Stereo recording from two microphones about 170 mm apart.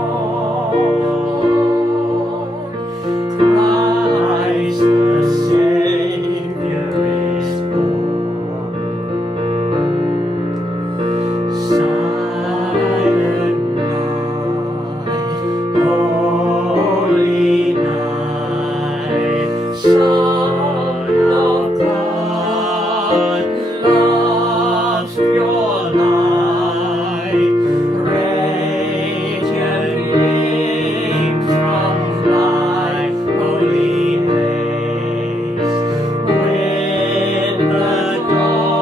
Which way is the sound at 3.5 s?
20° right (ahead or behind).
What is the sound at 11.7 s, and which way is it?
Music, 20° right (ahead or behind).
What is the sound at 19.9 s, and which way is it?
Music, 25° right (ahead or behind).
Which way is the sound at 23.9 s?
20° right (ahead or behind).